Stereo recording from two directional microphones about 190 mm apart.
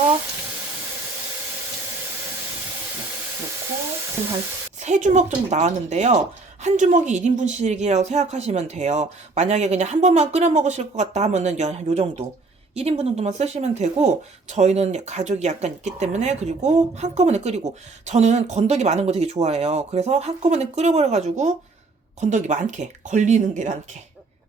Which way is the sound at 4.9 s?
40° right (ahead or behind).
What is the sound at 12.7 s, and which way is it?
Speech, 35° right (ahead or behind).